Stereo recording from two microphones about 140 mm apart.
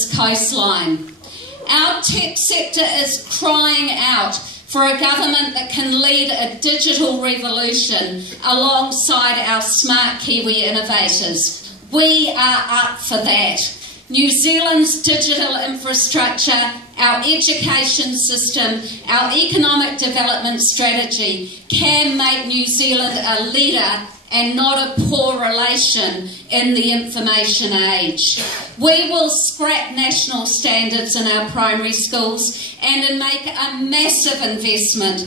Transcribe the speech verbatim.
coastline. Our tech sector is crying out for a government that can lead a digital revolution alongside our smart Kiwi innovators. We are up for that. New Zealand's digital infrastructure, our education system, our economic development strategy can make New Zealand a leader and not a poor relation in the information age. We will scrap national standards in our primary schools and make a massive investment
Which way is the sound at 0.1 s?
35° right (ahead or behind).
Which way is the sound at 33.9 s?
30° right (ahead or behind).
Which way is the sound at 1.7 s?
35° right (ahead or behind).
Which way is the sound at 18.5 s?
35° right (ahead or behind).